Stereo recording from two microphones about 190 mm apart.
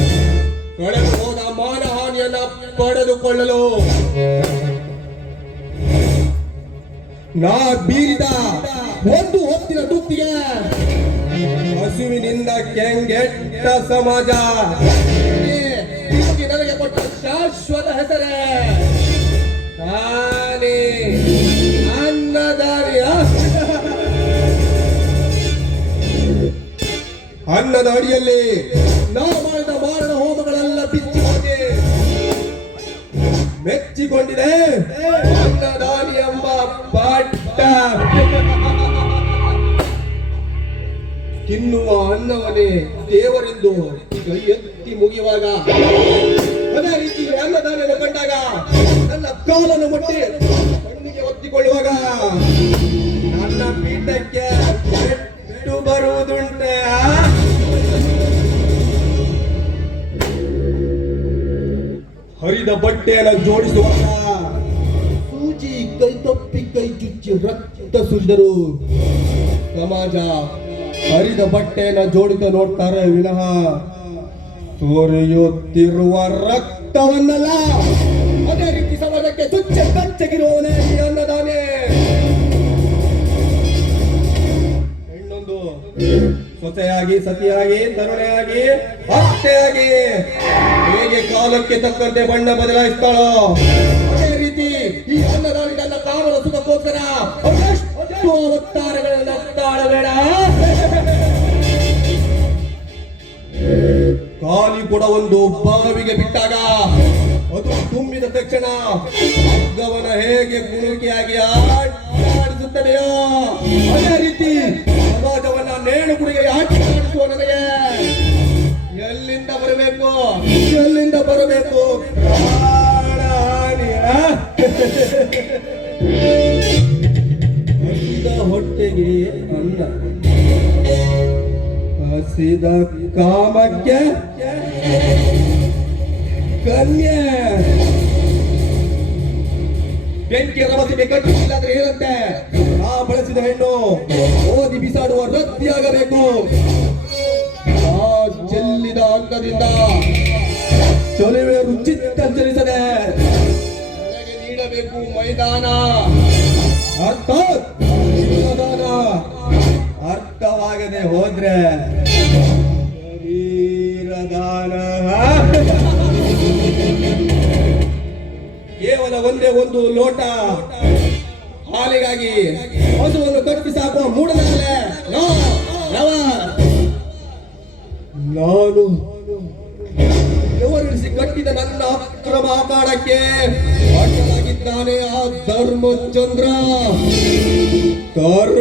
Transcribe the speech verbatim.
ಒಳಗೆ ಹೋದ ಮಾನಹಾನಿಯನ್ನ ಪಡೆದುಕೊಳ್ಳಲು ನಾ ಬೀರಿದ ಒಂದು ಹೊತ್ತಿನ ತುತ್ತಿಗೆ ಹಸುವಿನಿಂದ ಕೆಂಗೆಟ್ಟ ಸಮಾಜ ನನಗೆ ಕೊಟ್ಟ ಶಾಶ್ವತ ಹೆಸರೇ ನಾನೇ ಅನ್ನದಾರಿಯ ಅನ್ನದ ಅಡಿಯಲ್ಲಿ ನಾವು ಮಾಡಿದ ಮಾರಣ ಹೋಮಗಳೆಲ್ಲ ಬಿಚ್ಚಿ ಹೋಗಿ ಮೆಚ್ಚಿಕೊಂಡಿದೆ ಅನ್ನದಾನಿ ಎಂಬ ಪಟ್ಟ. ತಿನ್ನುವ ಅನ್ನವನ್ನೇ ದೇವರೆಂದು ಕೈ ಎತ್ತಿ ಮುಗಿಯುವಾಗ ಅದೇ ರೀತಿ ಅನ್ನದಾನಿಯನ್ನು ಕಂಡಾಗ ನನ್ನ ಕಾಲನ್ನು ಮುಟ್ಟಿ ಕಣ್ಣಿಗೆ ಒತ್ತಿಕೊಳ್ಳುವಾಗ ನನ್ನ ಪೀಠಕ್ಕೆ ಬೆಟ್ಟು ಬರುವುದುಂಟೆ. ಹರಿದ ಬಟ್ಟೆಯನ್ನು ಜೋಡಿಸುವಾಗ ಸೂಜಿ ಕೈ ತಪ್ಪಿ ಕೈ ಚುಚ್ಚಿ ರಕ್ತ ಸುರಿದರು. ಸಮಾಜ ಹರಿದ ಬಟ್ಟೆಯನ್ನು ಜೋಡಿತ ನೋಡ್ತಾರೆ ವಿನಃ ತೋರಿಯುತ್ತಿರುವ ರಕ್ತವನ್ನಲ್ಲ. ಅದೇ ರೀತಿ ಸಮಾಜಕ್ಕೆ ತುಚ್ಚ ಕಚ್ಚಗಿರುವವನೇ ಈ ಅನ್ನದಾನೆ. ಹೆಣ್ಣೊಂದು ಸೊಸೆಯಾಗಿ ಸತಿಯಾಗಿ ತರುಣೆಯಾಗಿ ಅತ್ತೆಯಾಗಿ ಹೇಗೆ ಕಾಲಕ್ಕೆ ತಕ್ಕಂತೆ ಬಣ್ಣ ಬದಲಾಯಿಸ್ತಾಳೋ ಅದೇ ರೀತಿ ಈ ಅನ್ನದಾನಿ ತನ್ನ ಕಾಮದ ಸುಖಕ್ಕೋಸ್ಕರ ಅವತಾರಗಳನ್ನ ತಾಳಬೇಡ. ಖಾಲಿ ಕೂಡ ಒಂದು ಬಾವಿಗೆ ಬಿಟ್ಟಾಗ ಅದು ತುಂಬಿದ ತಕ್ಷಣ ಹಗ್ಗವನ ಹೇಗೆ ಕುಣುಕಿಯಾಗಿ ಆಡಿಸುತ್ತದೆಯೋ ಅದೇ ರೀತಿ ಸಮಾಜವನ್ನ ನೇಣು ಕುಡಿಗೆ ಆಟ ಆಡಿಸುವ ನನಗೆ ಎಲ್ಲಿಂದ ಬರಬೇಕು ಎಲ್ಲಿಂದ ಬರಬೇಕು ಹಸಿದ ಹೊಟ್ಟೆಗೆ ಅನ್ನ, ಹಸಿದ ಕಾಮಕ್ಕೆ ಕನ್ಯೆ. ಬೆಂಕಿಯ ರಮಸಿಗೆ ಕಟ್ಟಿಲ್ಲದ್ರೆ ಏನಂತೆ ನಾ ಬಳಸಿದ ಹೆಣ್ಣು ಓದಿ ಬಿಸಾಡುವ ರದ್ದಿಯಾಗಬೇಕು. ಆ ಚೆಲ್ಲಿದ ಅನ್ನದಿಂದ ಚೊಲುವೆ ರುಚಿತ್ತ ಚಲಿಸದೆ ನನಗೆ ನೀಡಬೇಕು ಮೈದಾನ ಅರ್ಥಾತ್ ಮೈದಾನ. ಅರ್ಥವಾಗದೆ ಹೋದ್ರೆ ಶರೀರದಾನ. ಕೇವಲ ಒಂದೇ ಒಂದು ಲೋಟ ಹಾಲಿಗಾಗಿ ಹಸುವನ್ನು ಕಟ್ಟಿ ಸಾಕುವ ಮೂಢನಲ್ಲೇ ನಾನು ಎವರಿಸಿ ಕಟ್ಟಿದ ನನ್ನ ಅಕ್ರಮ ಅಖಾಡಕ್ಕೆ ಅಡ್ಡಲಾಗಿದ್ದಾನೆ ಆ ಧರ್ಮಚಂದ್ರ.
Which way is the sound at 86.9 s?
40° right (ahead or behind).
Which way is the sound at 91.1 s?
40° right (ahead or behind).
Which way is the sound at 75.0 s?
40° right (ahead or behind).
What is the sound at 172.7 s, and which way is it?
Speech, 40° right (ahead or behind).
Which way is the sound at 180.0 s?
40° right (ahead or behind).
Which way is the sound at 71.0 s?
45° right (ahead or behind).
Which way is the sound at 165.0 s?
35° right (ahead or behind).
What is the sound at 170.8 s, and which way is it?
Music, 35° right (ahead or behind).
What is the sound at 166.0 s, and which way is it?
Music, 35° right (ahead or behind).